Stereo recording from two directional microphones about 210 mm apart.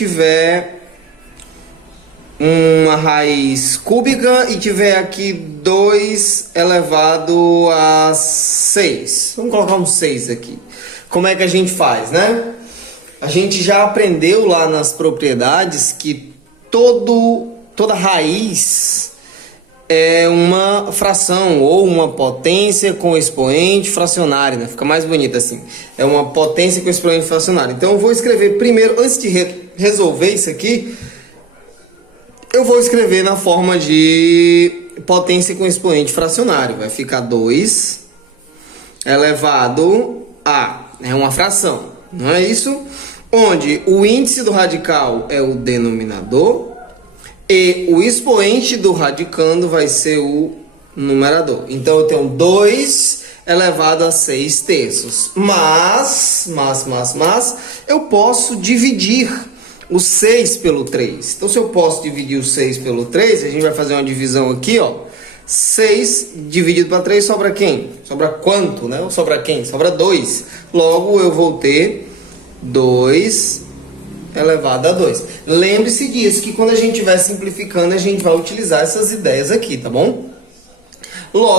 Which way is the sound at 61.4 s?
45° right (ahead or behind).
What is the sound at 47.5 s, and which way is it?
Speech, 50° right (ahead or behind).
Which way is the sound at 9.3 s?
40° right (ahead or behind).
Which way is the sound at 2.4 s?
50° right (ahead or behind).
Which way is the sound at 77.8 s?
45° right (ahead or behind).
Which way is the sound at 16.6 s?
45° right (ahead or behind).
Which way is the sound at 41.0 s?
45° right (ahead or behind).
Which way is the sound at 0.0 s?
50° right (ahead or behind).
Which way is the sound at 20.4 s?
40° right (ahead or behind).